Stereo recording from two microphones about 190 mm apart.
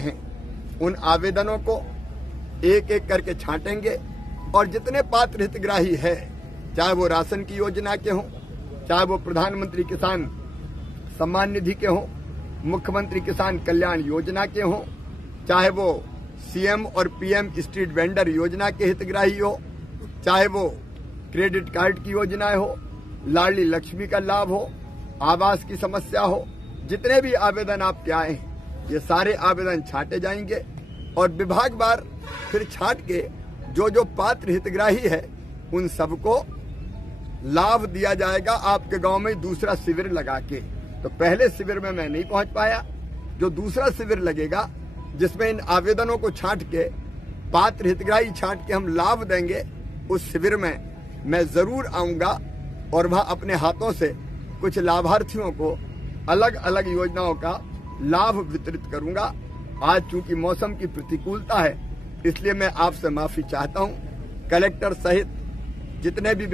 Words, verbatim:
हैं उन आवेदनों को एक एक करके छांटेंगे और जितने पात्र हितग्राही है, चाहे वो राशन की योजना के हों, चाहे वो प्रधानमंत्री किसान सम्मान निधि के हों, मुख्यमंत्री किसान कल्याण योजना के हों, चाहे वो सीएम और पीएम स्ट्रीट वेंडर योजना के हितग्राही हो, चाहे वो क्रेडिट कार्ड की योजनाएं हो, लाडली लक्ष्मी का लाभ हो, आवास की समस्या हो, जितने भी आवेदन आपके आए हैं ये सारे आवेदन छांटे जाएंगे और विभागवार फिर छांट के जो जो पात्र हितग्राही है उन सबको लाभ दिया जाएगा आपके गांव में दूसरा शिविर लगा के। तो पहले शिविर में मैं नहीं पहुंच पाया, जो दूसरा शिविर लगेगा जिसमें इन आवेदनों को छांट के पात्र हितग्राही छांट के हम लाभ देंगे, उस शिविर में मैं जरूर आऊंगा और वह अपने हाथों से कुछ लाभार्थियों को अलग अलग योजनाओं का लाभ वितरित करूंगा। आज चूंकि मौसम की प्रतिकूलता है इसलिए मैं आपसे माफी चाहता हूं। कलेक्टर सहित जितने भी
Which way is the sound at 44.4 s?
Centre (ahead or behind).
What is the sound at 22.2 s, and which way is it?
A man's voice, 5° left (ahead or behind).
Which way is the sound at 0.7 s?
Centre (ahead or behind).